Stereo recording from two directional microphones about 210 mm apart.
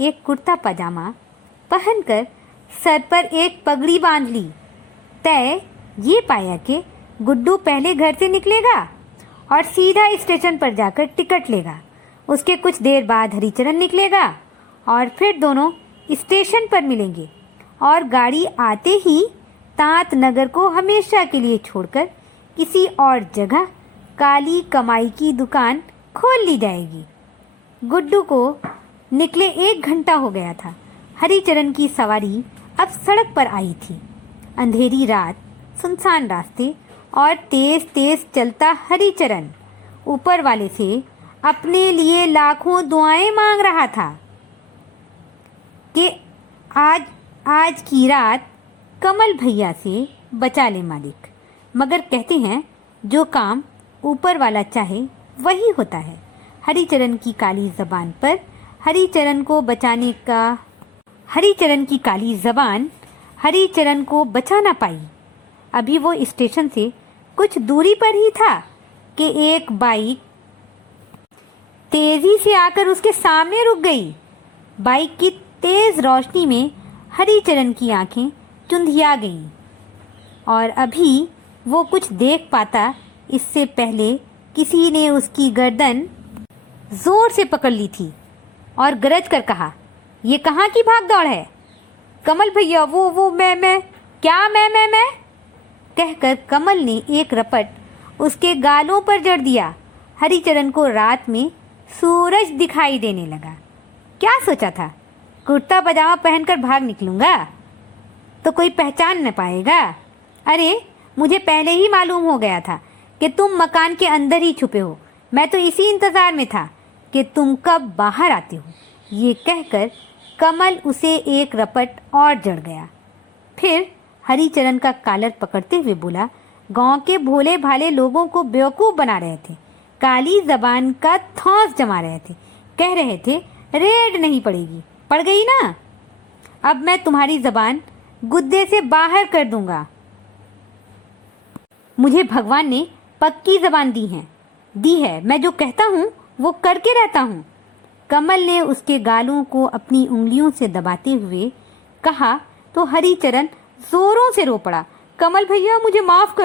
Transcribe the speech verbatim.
एक कुर्ता पजामा पहनकर सर पर एक पगड़ी बांध ली। तय ये पाया कि गुड्डू पहले घर से निकलेगा और सीधा स्टेशन पर जाकर टिकट लेगा। उसके कुछ देर बाद हरिचरण निकलेगा और फिर दोनों स्टेशन पर मिलेंगे और गाड़ी आते ही तात नगर को हमेशा के लिए छोड़कर किसी और जगह काली कमाई की दुकान खोल ली जाएगी। गुड्डू को निकले एक घंटा हो गया था। हरिचरण की सवारी अब सड़क पर आई थी। अंधेरी रात, सुनसान रास्ते और तेज तेज चलता हरिचरण ऊपर वाले से अपने लिए लाखों दुआएं मांग रहा था कि आज आज की रात कमल भैया से बचा ले मालिक। मगर कहते हैं जो काम ऊपर वाला चाहे वही होता है। हरिचरण की काली जबान पर हरिचरण को बचाने का हरिचरण की काली जबान हरिचरण को बचा ना पाई। अभी वो स्टेशन से कुछ दूरी पर ही था कि एक बाइक तेजी से आकर उसके सामने रुक गई। बाइक की तेज रोशनी में हरिचरण की आंखें चुंधिया गईं और अभी वो कुछ देख पाता इससे पहले किसी ने उसकी गर्दन जोर से पकड़ ली थी और गरज कर कहा, ये कहाँ की भाग दौड़ है? कमल भैया, वो वो मैं मैं क्या मैं मैं मैं कहकर कमल ने एक रपट उसके गालों पर जड़ दिया। हरिचरण को रात में सूरज दिखाई देने लगा। क्या सोचा था, कुर्ता पजामा पहनकर भाग निकलूंगा तो कोई पहचान न पाएगा? अरे मुझे पहले ही मालूम हो गया था कि तुम मकान के अंदर ही छुपे हो। मैं तो इसी इंतजार में था कि तुम कब बाहर आते हो। ये कहकर कमल उसे एक रपट और जड़ गया। फिर हरिचरण का कालर पकड़ते हुए बोला, गांव के भोले भाले लोगों को बेवकूफ़ बना रहे थे, काली जबान का थौस जमा रहे थे, कह रहे थे रेड नहीं पड़ेगी, पड़ गई ना। अब मैं तुम्हारी जबान गुद्दे से बाहर कर दूंगा। मुझे भगवान ने पक्की जबान दी है दी है मैं जो कहता हूँ वो करके रहता हूँ। कमल ने उसके गालों को अपनी उंगलियों से दबाते हुए कहा तो हरिचरण जोरों से रो पड़ा, कमल भैया मुझे माफ कर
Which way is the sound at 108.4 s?
15° left (ahead or behind).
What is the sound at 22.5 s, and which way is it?
A woman's voice, 15° left (ahead or behind).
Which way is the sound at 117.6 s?
10° left (ahead or behind).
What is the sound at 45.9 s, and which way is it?
A woman's voice, 15° left (ahead or behind).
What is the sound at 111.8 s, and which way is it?
A woman's voice, 10° left (ahead or behind).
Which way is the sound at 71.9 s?
15° left (ahead or behind).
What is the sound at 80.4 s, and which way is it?
A woman's voice, 15° left (ahead or behind).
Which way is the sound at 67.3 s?
15° left (ahead or behind).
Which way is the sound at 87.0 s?
15° left (ahead or behind).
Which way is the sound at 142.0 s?
10° left (ahead or behind).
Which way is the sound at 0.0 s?
10° left (ahead or behind).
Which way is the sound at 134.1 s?
15° left (ahead or behind).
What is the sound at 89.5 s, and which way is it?
A woman's voice, 10° left (ahead or behind).